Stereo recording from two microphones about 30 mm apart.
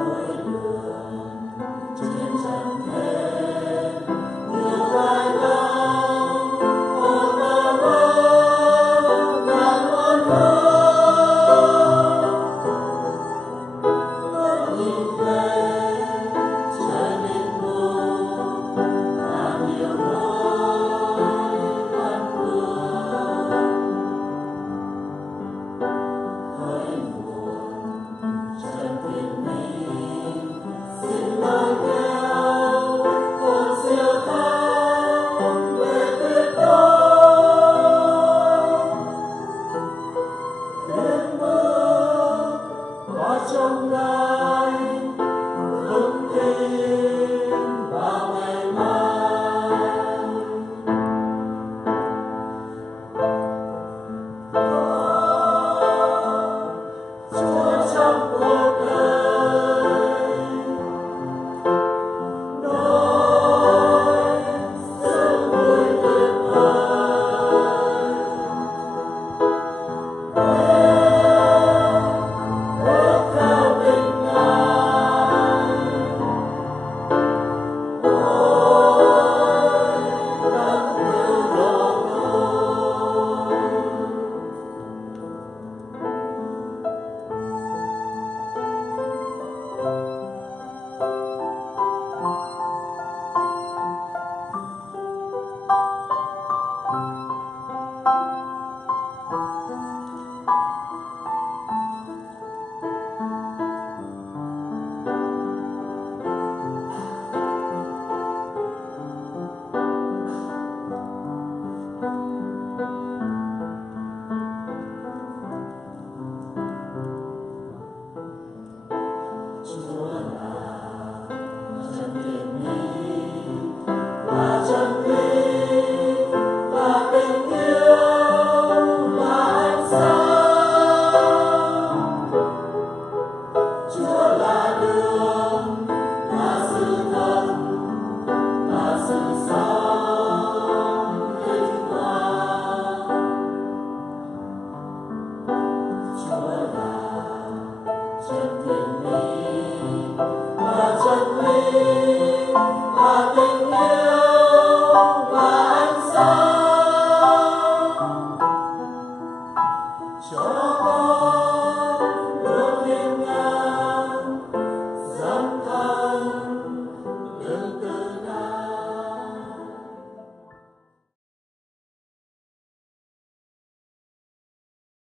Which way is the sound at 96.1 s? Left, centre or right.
Left.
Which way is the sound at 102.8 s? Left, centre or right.
Left.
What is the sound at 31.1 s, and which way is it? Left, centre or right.
Music, centre.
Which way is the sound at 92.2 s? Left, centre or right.
Left.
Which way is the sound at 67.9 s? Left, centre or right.
Centre.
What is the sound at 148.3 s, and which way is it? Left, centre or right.
Music, centre.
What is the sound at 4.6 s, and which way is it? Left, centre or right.
Music, centre.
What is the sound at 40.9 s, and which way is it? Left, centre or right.
Music, centre.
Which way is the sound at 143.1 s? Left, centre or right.
Centre.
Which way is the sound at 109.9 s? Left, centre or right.
Left.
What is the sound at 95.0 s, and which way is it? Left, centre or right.
Music, left.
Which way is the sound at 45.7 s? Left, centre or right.
Centre.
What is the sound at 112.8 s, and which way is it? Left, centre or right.
Music, centre.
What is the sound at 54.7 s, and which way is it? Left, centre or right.
Music, centre.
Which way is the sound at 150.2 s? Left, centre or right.
Centre.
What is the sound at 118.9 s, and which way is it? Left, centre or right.
Keyboard, centre.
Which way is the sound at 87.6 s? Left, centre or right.
Left.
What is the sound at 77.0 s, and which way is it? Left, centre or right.
Music, left.